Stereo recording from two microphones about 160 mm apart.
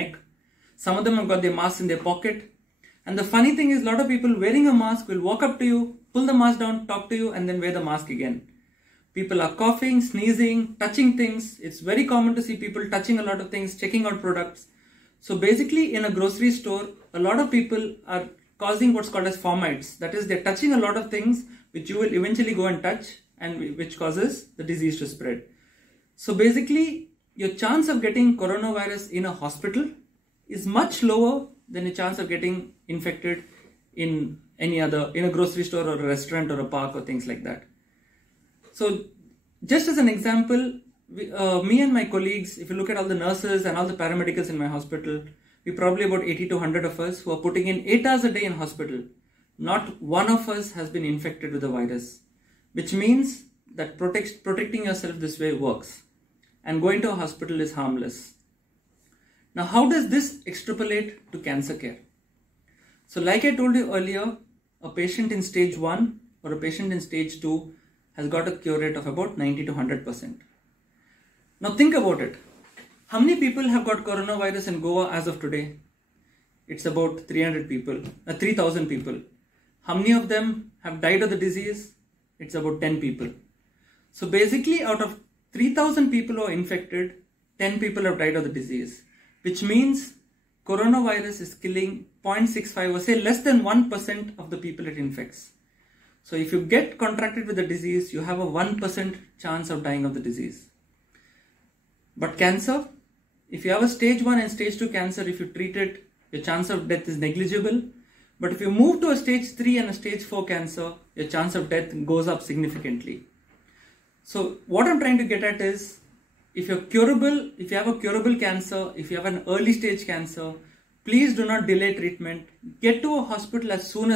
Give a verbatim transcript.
Some of them have got their masks in their pocket. And the funny thing is, a lot of people wearing a mask will walk up to you, pull the mask down, talk to you, and then wear the mask again. People are coughing, sneezing, touching things. It's very common to see people touching a lot of things, checking out products. So basically, in a grocery store, a lot of people are causing what's called as fomites. That is, they're touching a lot of things which you will eventually go and touch, and which causes the disease to spread. So basically, your chance of getting coronavirus in a hospital is much lower than a chance of getting infected in any other, in a grocery store or a restaurant or a park or things like that. So just as an example, we, uh, me and my colleagues, if you look at all the nurses and all the paramedics in my hospital, we probably about eighty to one hundred of us who are putting in eight hours a day in hospital. Not one of us has been infected with the virus, which means that protect, protecting yourself this way works, and going to a hospital is harmless. Now, how does this extrapolate to cancer care? So like I told you earlier, a patient in stage one or a patient in stage two has got a cure rate of about ninety to one hundred percent. Now think about it. How many people have got coronavirus in Goa as of today? It's about three hundred people, uh, three thousand people. How many of them have died of the disease? It's about ten people. So basically, out of three thousand people who are infected, ten people have died of the disease, which means coronavirus is killing zero point six five or say less than one percent of the people it infects. So if you get contracted with the disease, you have a one percent chance of dying of the disease. But cancer, if you have a stage one and stage two cancer, if you treat it, your chance of death is negligible. But if you move to a stage three and a stage four cancer, your chance of death goes up significantly. So what I'm trying to get at is, if you're curable, if you have a curable cancer, if you have an early stage cancer, please do not delay treatment. Get to a hospital as soon as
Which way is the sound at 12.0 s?
Centre (ahead or behind).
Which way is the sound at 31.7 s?
Centre (ahead or behind).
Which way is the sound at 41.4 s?
Centre (ahead or behind).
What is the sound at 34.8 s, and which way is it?
Speech, centre (ahead or behind).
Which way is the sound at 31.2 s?
20° left (ahead or behind).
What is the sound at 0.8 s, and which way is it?
Speech, centre (ahead or behind).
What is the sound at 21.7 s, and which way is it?
Speech, centre (ahead or behind).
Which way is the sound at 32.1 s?
15° left (ahead or behind).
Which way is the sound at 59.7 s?
Centre (ahead or behind).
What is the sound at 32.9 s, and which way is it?
Speech, centre (ahead or behind).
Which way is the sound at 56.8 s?
Centre (ahead or behind).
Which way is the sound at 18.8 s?
Centre (ahead or behind).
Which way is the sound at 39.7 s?
Centre (ahead or behind).